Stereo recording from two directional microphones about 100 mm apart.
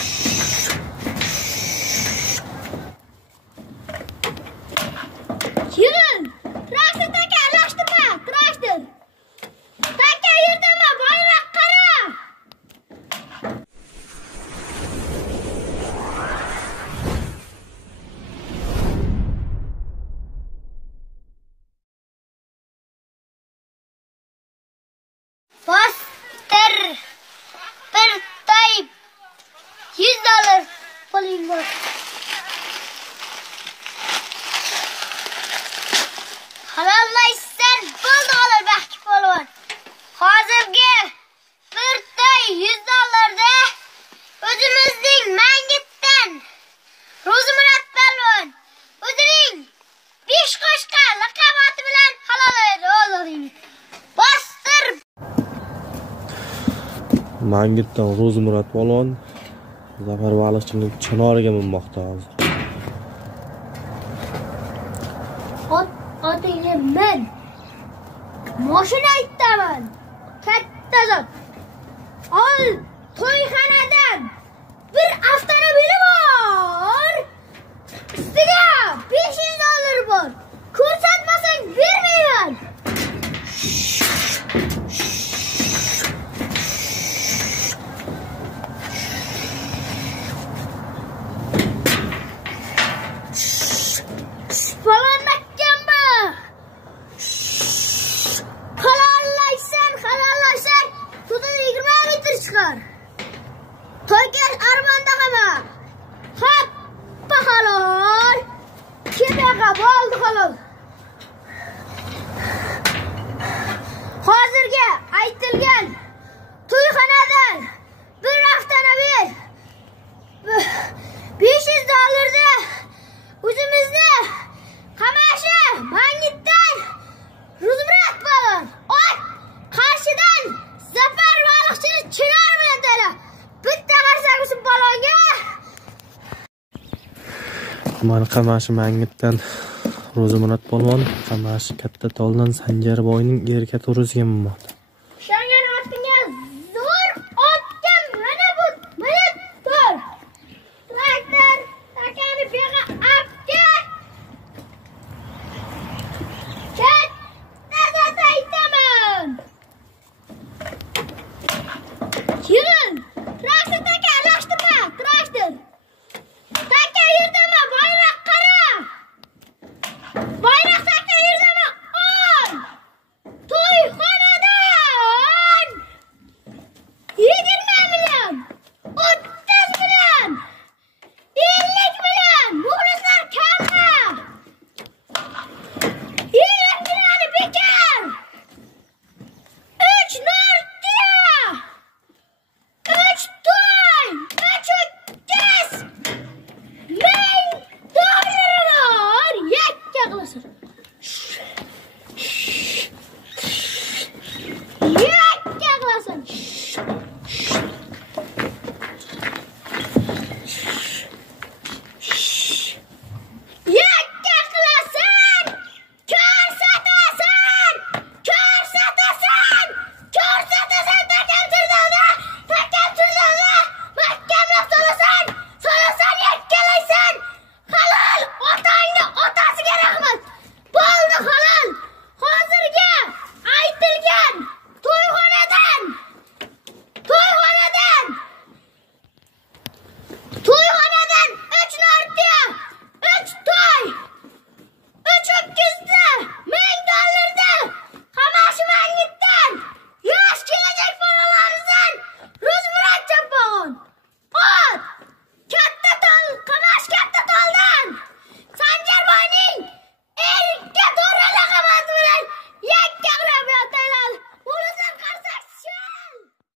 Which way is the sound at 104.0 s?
30° right (ahead or behind).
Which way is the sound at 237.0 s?
60° right (ahead or behind).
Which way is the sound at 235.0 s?
70° right (ahead or behind).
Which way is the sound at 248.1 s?
60° right (ahead or behind).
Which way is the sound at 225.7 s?
70° right (ahead or behind).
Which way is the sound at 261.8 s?
90° right.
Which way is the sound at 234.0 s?
50° right (ahead or behind).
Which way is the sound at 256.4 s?
75° right (ahead or behind).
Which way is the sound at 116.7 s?
25° right (ahead or behind).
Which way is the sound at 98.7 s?
20° right (ahead or behind).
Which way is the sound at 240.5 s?
55° right (ahead or behind).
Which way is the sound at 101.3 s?
25° right (ahead or behind).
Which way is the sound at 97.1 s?
25° right (ahead or behind).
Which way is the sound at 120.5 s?
40° right (ahead or behind).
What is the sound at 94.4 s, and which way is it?
Child singing, 25° right (ahead or behind).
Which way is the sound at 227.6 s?
55° right (ahead or behind).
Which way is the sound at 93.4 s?
35° right (ahead or behind).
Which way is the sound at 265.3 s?
80° right.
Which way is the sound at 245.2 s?
55° right (ahead or behind).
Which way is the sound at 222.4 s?
60° right (ahead or behind).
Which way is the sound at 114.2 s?
30° right (ahead or behind).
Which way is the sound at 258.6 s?
65° right (ahead or behind).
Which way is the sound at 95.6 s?
5° right (ahead or behind).